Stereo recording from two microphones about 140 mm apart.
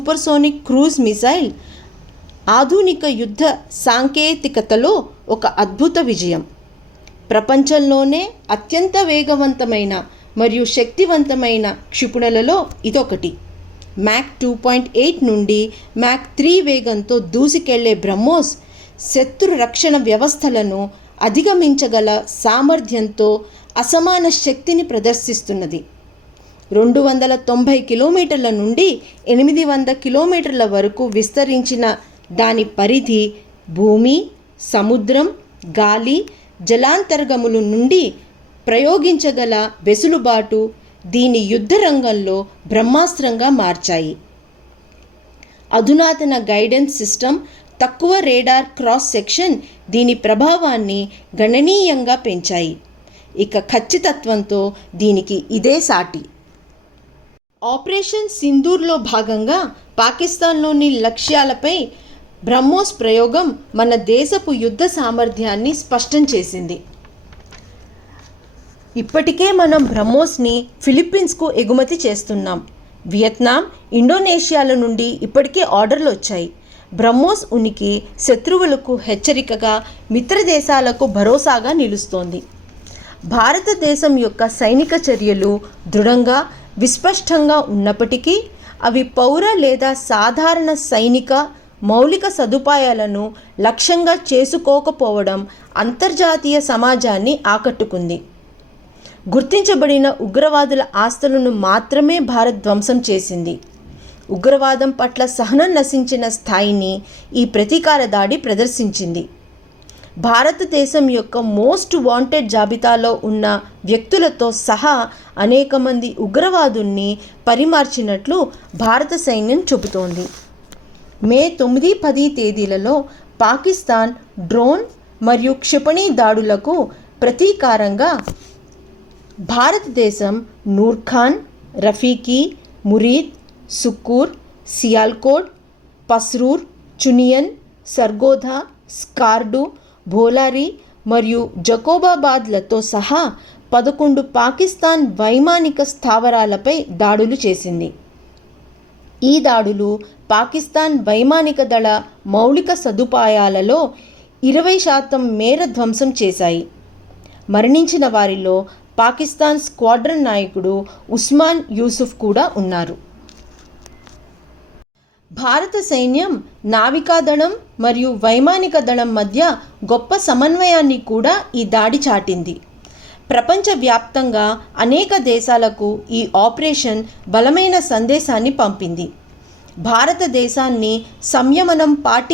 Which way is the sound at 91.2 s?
25° left (ahead or behind).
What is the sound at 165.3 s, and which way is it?
A woman's voice, 30° left (ahead or behind).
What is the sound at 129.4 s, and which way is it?
A woman's voice, 30° left (ahead or behind).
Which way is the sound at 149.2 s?
30° left (ahead or behind).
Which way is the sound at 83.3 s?
25° left (ahead or behind).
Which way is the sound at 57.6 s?
35° left (ahead or behind).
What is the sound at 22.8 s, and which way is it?
A woman's voice, 40° left (ahead or behind).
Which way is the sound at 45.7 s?
40° left (ahead or behind).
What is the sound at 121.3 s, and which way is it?
A woman's voice, 25° left (ahead or behind).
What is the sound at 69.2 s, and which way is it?
A woman's voice, 15° left (ahead or behind).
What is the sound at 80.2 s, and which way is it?
A woman's voice, 20° left (ahead or behind).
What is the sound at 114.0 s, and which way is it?
A woman's voice, 20° left (ahead or behind).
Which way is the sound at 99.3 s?
15° left (ahead or behind).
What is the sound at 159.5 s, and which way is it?
A woman's voice, 30° left (ahead or behind).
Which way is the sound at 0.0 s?
25° left (ahead or behind).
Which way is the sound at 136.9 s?
30° left (ahead or behind).